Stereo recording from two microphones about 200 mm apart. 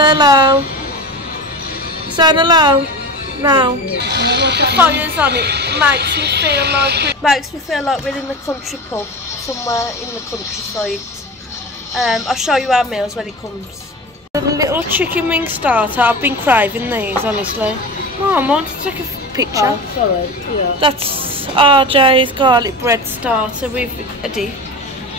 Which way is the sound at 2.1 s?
20° right (ahead or behind).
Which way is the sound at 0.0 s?
20° right (ahead or behind).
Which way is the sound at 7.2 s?
Centre (ahead or behind).